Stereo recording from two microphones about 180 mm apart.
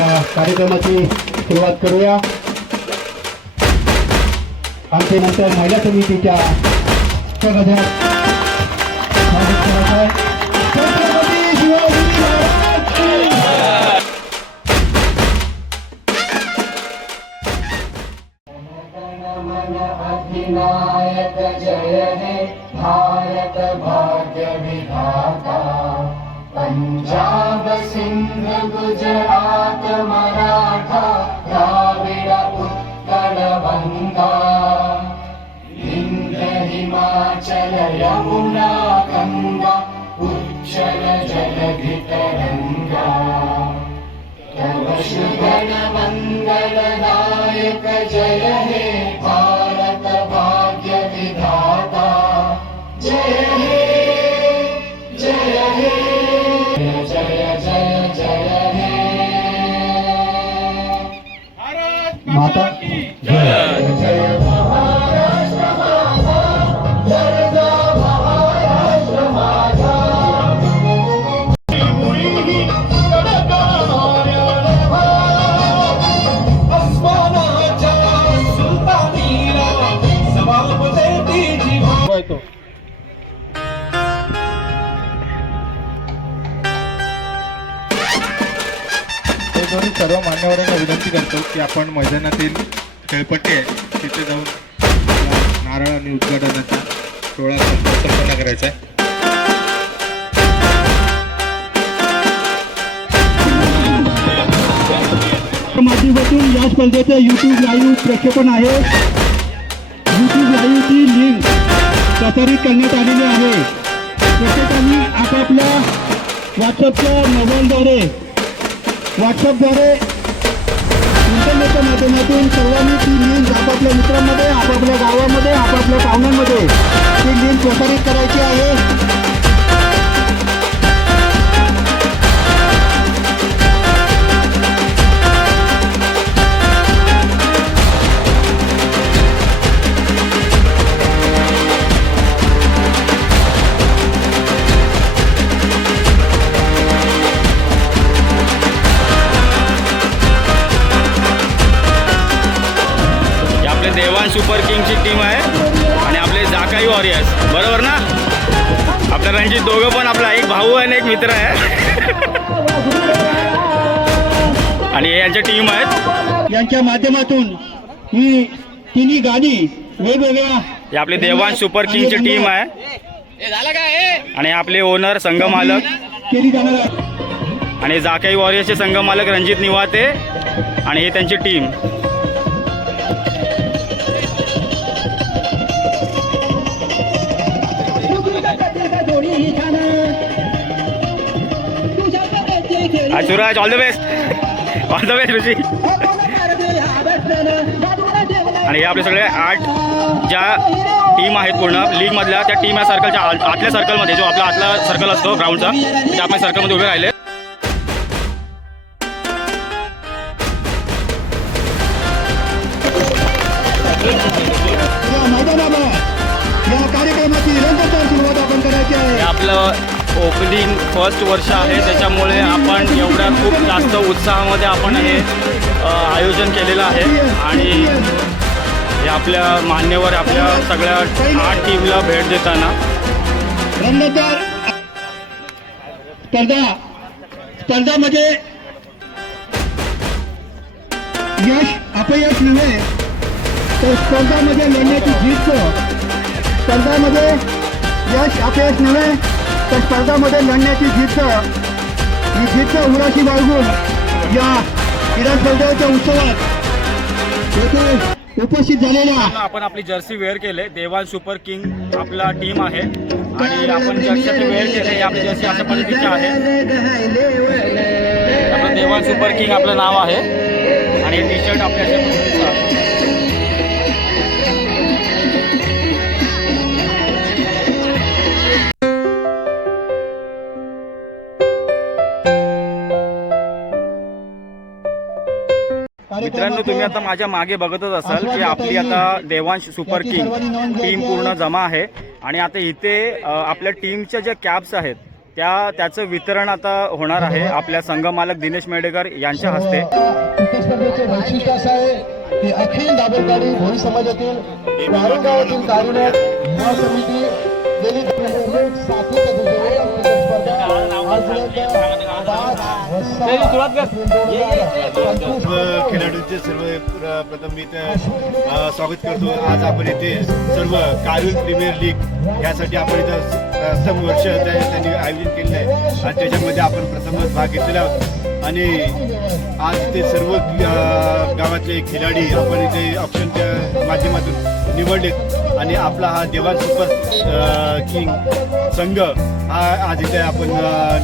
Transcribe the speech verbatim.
कार्यक्रमाची सुरुवात करूया. आमच्या नंतर महिला समितीच्या अधिनायक जय हे भारत भाग्य विधाता. पंजाब सिंध गुजरात मराठा द्राविड उत्कल गंगा. इंद्र हिमाचल यमुना गंगा उच्चल जलधि तरंगा. तव शुभ मंगलदायक जय हे भारत भाग्य विधाता. जय हे जय हे जय जय जय हे भारत माता की जय. जय महाराष्ट्र माझा जय महाराष्ट्र माझा. सर्व मान्यवरांना विनंती करतो की आपण मैदानातील खेळपट्टी आहे तिथे जाऊन नारळ आणि उद्घाटनाचा सोहळा संपन्न करायचा आहे. माध्यमातून या स्पर्धेचं यूट्यूब लाईव्ह प्रक्षेपण आहे. यूट्यूब लाईव्हची लिंक प्रसारित करण्यात आलेली आहे. प्रत्येकाने आपापल्या व्हॉट्सअपच्या मोबाईलद्वारे व्हॉट्सअपद्वारे इंटरनेटच्या माध्यमातून सर्वांनी ती लिंक आपापल्या मित्रांमध्ये आपापल्या गावामध्ये आपापल्या पाहुण्यांमध्ये ती लिंक प्रसारित करायची आहे. देवान सुपर किंगची टीम आहे आणि आपले जाकाई वॉरियर्स बरोबर ना. आपल्या रणजित दोघं पण आपला एक भाऊ आणि एक मित्र आहे आणि हे यांच्या टीम आहेत. यांच्या माध्यमातून ही तिन्ही गाणी वेगवेगळ्या आपली देवान सुपर किंगची टीम आहे. आणि आपले ओनर संघ मालक आणि जाकाई वॉरियर्सचे संघ मालक रणजित निवाते आणि हे त्यांची team. Suraj all the best, all the best ऋषी. आणि हे आपले सगळे आठ ज्या टीम आहेत पूर्ण लीगमधल्या त्या टीम या सर्कलच्या आतल्या सर्कलमध्ये जो आपला आतला सर्कल असतो ग्राउंडचा त्या आपल्या सर्कलमध्ये उभे राहिले. आपलं ओपनिंग फर्स्ट वर्ष आहे त्याच्यामुळे आपण एवढ्या खूप जास्त उत्साहामध्ये आपण हे आयोजन केलेलं आहे. आणि हे आपल्या मान्यवर आपल्या सगळ्या आठ टीमला भेट देताना स्पर्धा स्पर्धामध्ये यश अपयश नव्हे तर स्पर्धामध्ये लढण्याची जिद्द, स्पर्धामध्ये यश अपयश नव्हे तर स्पर्धामध्ये लढण्याची जिद्द, ही जिद्द उराशी बाळगून या क्रीडा स्पर्धेच्या उत्सवात येथे उपस्थित झालेल्या आपण आपली जर्सी वेअर केले. देवाल सुपर किंग आपला टीम आहे आणि आपण जर्सी वेअर केले. हे आपली जर्सी अशा पद्धतीची आहे. आपलं देवाल सुपर किंग आपलं नाव आहे आणि हे टी शर्ट आपल्या अशा पद्धतीचं आहे. मित्रांनो तुम्ही आता माझ्या मागे बघतच असाल की आपली आता देवांश सुपर किंग टीम पूर्ण जमा आहे आणि आता इथे आपल्या टीमच्या ज्या कॅप्स आहेत त्या त्याचं वितरण आता होणार आहे आपल्या संघ मालक दिनेश मेडेकर यांच्या हस्ते. स्पर्धेचे वैशिष्ट्य असं आहे की अखिल दाभोळकरी भोई समाजातील गावातील कारुण्या समिती गेली खेळाडूंचे सर्व प्रथम मी स्वागत करतो. आज आपण इथे सर्व कारुल प्रीमियर लीग यासाठी आपण इथं प्रथम वर्ष त्यांनी आयोजन केलेलं आहे आणि त्याच्यामध्ये आपण प्रथमच भाग घेतलेला आहोत. आणि आज ते सर्व गावातले खिलाडी आपण इथे ऑप्शनच्या माध्यमातून निवडलेत आणि आपला हा देवाल सुपर किंग संघ हा आज इथे आपण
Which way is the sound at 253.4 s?
Centre (ahead or behind).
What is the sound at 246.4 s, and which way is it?
Music, centre (ahead or behind).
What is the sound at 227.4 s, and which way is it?
Music, centre (ahead or behind).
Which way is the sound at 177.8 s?
5° left (ahead or behind).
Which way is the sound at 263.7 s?
60° left (ahead or behind).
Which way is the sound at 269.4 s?
5° left (ahead or behind).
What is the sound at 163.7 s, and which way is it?
Music, centre (ahead or behind).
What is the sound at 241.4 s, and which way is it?
Music, 65° right (ahead or behind).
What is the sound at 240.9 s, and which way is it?
Music, centre (ahead or behind).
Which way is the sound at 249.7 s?
Centre (ahead or behind).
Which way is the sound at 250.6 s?
Centre (ahead or behind).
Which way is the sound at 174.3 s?
5° left (ahead or behind).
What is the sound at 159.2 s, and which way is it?
Speech, centre (ahead or behind).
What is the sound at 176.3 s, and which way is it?
A man's voice, 35° right (ahead or behind).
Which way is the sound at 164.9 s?
Centre (ahead or behind).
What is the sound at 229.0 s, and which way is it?
Speech, centre (ahead or behind).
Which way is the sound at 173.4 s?
65° left (ahead or behind).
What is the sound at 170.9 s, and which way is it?
Speech, 5° left (ahead or behind).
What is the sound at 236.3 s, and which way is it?
A man's voice, 25° right (ahead or behind).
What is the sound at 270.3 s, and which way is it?
Music, 55° left (ahead or behind).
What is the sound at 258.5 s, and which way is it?
A man's voice, 55° right (ahead or behind).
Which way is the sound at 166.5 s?
20° right (ahead or behind).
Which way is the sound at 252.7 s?
15° left (ahead or behind).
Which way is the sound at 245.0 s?
Centre (ahead or behind).